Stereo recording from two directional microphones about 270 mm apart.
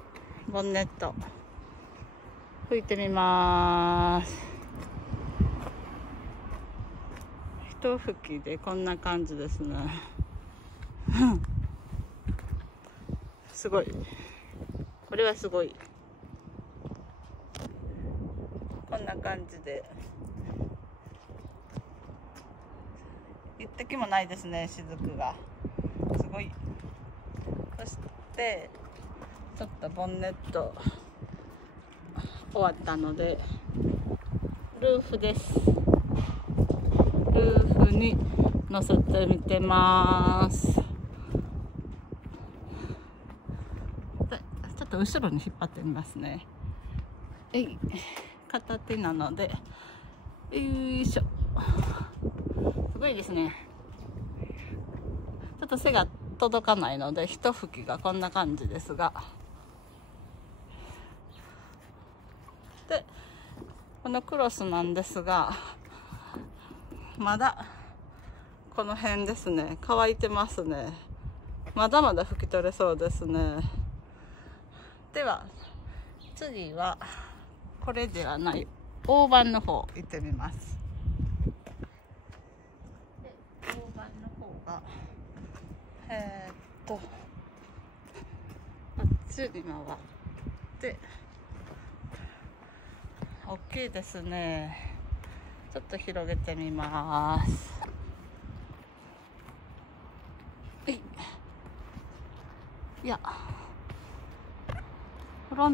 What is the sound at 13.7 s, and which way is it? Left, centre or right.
Speech, centre.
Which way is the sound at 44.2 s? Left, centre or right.
Centre.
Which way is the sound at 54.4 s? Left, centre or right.
Left.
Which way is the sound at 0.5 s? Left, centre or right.
Centre.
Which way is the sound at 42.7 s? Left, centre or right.
Centre.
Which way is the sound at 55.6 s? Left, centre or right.
Left.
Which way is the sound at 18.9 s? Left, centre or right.
Centre.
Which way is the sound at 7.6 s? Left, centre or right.
Centre.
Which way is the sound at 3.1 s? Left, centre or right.
Centre.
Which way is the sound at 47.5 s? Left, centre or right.
Centre.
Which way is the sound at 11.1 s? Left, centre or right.
Centre.